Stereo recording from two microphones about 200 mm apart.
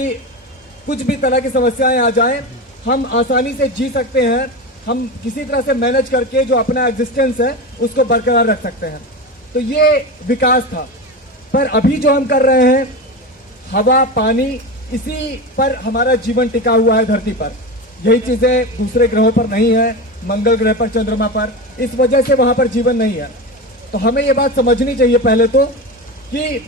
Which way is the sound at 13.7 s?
50° left (ahead or behind).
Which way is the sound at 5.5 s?
50° left (ahead or behind).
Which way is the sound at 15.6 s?
50° left (ahead or behind).